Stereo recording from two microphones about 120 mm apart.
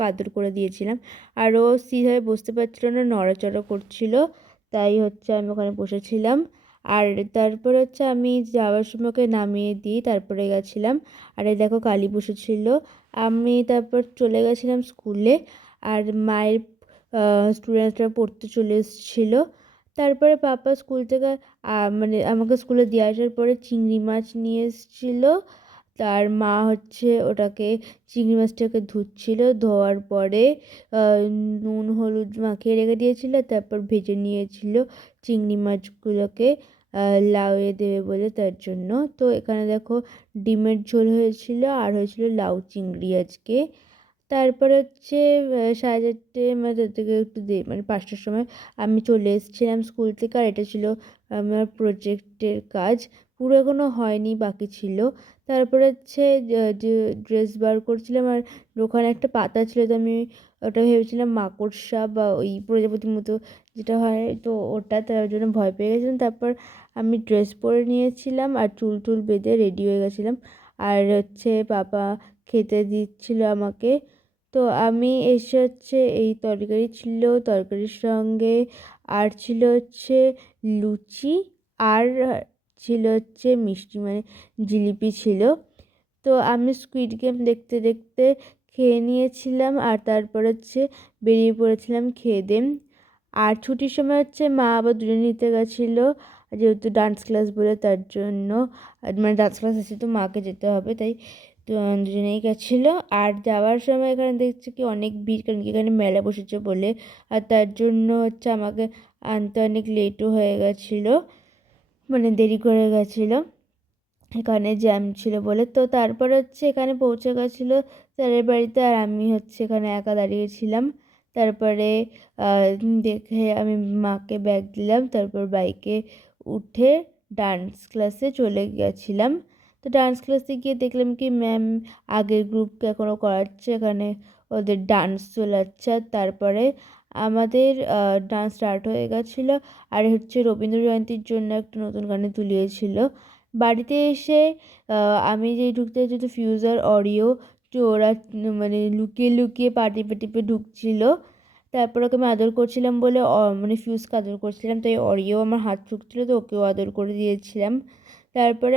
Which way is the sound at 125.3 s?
40° right (ahead or behind).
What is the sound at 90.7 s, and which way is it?
A woman's voice, 20° right (ahead or behind).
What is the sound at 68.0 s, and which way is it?
A woman's voice, 20° right (ahead or behind).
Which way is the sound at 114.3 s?
25° right (ahead or behind).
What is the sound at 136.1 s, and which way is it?
Speech, 30° right (ahead or behind).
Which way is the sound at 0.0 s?
35° right (ahead or behind).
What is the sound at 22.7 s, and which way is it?
A woman's voice, 25° right (ahead or behind).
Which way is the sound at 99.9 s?
30° right (ahead or behind).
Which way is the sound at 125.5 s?
25° right (ahead or behind).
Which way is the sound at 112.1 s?
15° right (ahead or behind).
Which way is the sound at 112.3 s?
25° right (ahead or behind).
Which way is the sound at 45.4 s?
30° right (ahead or behind).